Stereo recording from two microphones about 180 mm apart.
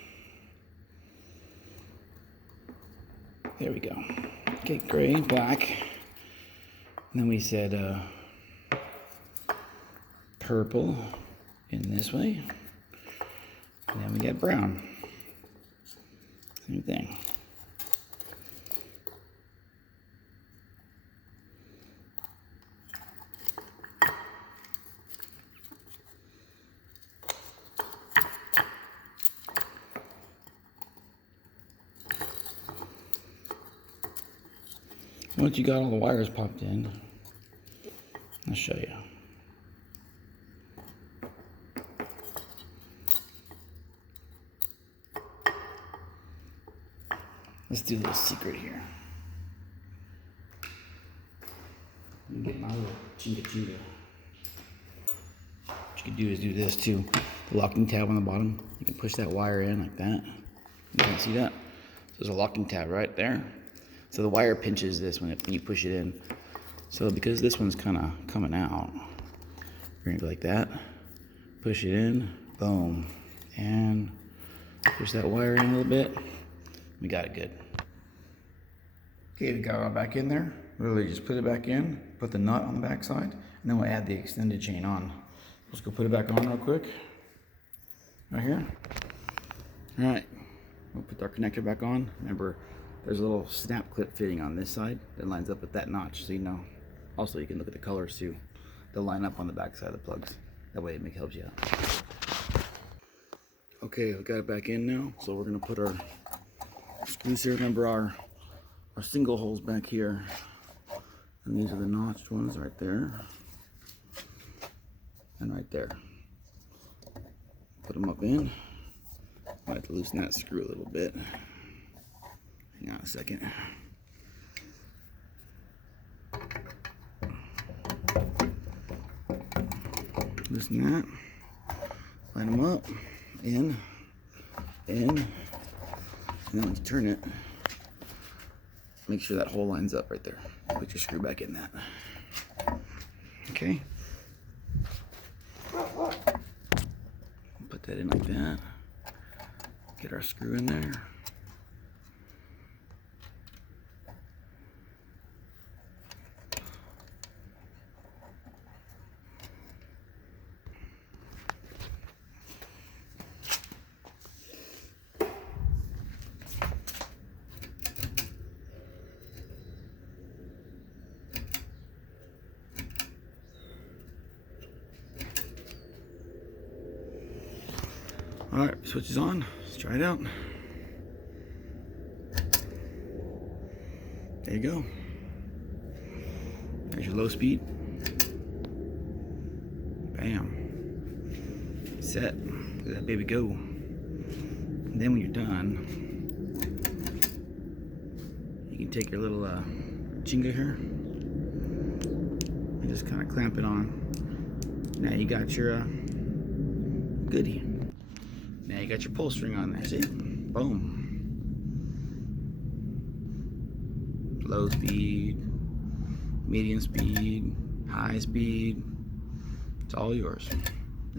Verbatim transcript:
There we go. Okay, gray, black. And then we said uh, purple in this way. And then we get brown. Same thing. Once you got all the wires popped in, I'll show you. Let's do a little secret here. Let me get my little chinga chinga. What you can do is do this too. The locking tab on the bottom. You can push that wire in like that. You can see that. So there's a locking tab right there. So the wire pinches this when, it, when you push it in. So because this one's kind of coming out, we're gonna go like that. Push it in, boom. And push that wire in a little bit. We got it good. Okay, we got it all back in there. Literally just put it back in, put the nut on the back side, and then we'll add the extended chain on. Let's go put it back on real quick. Right here. All right, we'll put our connector back on. Remember, there's a little snap clip fitting on this side that lines up with that notch, so you know. Also, you can look at the colors too. They'll line up on the back side of the plugs. That way it helps you out. Okay, we got it back in now. So we're gonna put our screws here. Remember our, our single holes back here. And these are the notched ones right there. And right there. Put them up in. I have to loosen that screw a little bit. Hang on a second. Loosen that. Line them up. In. In. And then once you turn it, make sure that hole lines up right there. Put your screw back in that. Okay. Put that in like that. Get our screw in there. All right, switch is on. Let's try it out. There you go. There's your low speed. Bam. Set. Let that baby go. And then when you're done, you can take your little uh, chinga here and just kind of clamp it on. Now you got your uh, goodie. Now you got your pull string on there, see? Boom. Low speed, medium speed, high speed. It's all yours.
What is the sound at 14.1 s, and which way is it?
Speech, 25° left (ahead or behind).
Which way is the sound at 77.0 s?
5° left (ahead or behind).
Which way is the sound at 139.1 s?
5° right (ahead or behind).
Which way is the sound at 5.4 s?
35° left (ahead or behind).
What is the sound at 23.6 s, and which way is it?
Cutlery, 50° left (ahead or behind).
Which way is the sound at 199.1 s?
15° right (ahead or behind).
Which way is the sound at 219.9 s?
Centre (ahead or behind).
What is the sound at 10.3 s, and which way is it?
Speech, 30° left (ahead or behind).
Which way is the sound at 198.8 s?
10° right (ahead or behind).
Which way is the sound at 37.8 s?
40° left (ahead or behind).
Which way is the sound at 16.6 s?
30° left (ahead or behind).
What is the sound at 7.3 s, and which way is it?
Speech, 40° left (ahead or behind).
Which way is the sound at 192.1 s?
Centre (ahead or behind).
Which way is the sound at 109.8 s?
10° right (ahead or behind).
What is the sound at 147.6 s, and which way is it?
Speech, 10° left (ahead or behind).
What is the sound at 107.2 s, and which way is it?
Speech, 20° right (ahead or behind).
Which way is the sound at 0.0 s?
40° left (ahead or behind).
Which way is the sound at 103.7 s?
10° right (ahead or behind).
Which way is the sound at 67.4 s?
15° left (ahead or behind).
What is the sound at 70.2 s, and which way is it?
Speech, 15° left (ahead or behind).